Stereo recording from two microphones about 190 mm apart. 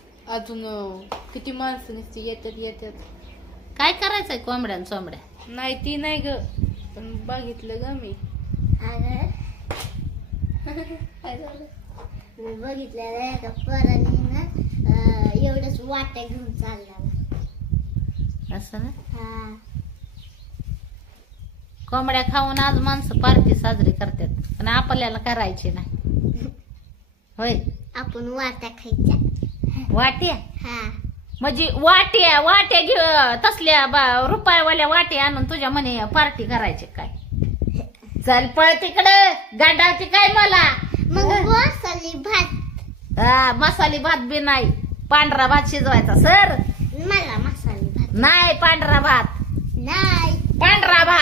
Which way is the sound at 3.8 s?
Centre (ahead or behind).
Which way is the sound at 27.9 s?
Centre (ahead or behind).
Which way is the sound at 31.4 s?
10° left (ahead or behind).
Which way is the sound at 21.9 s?
10° left (ahead or behind).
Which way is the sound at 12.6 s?
10° right (ahead or behind).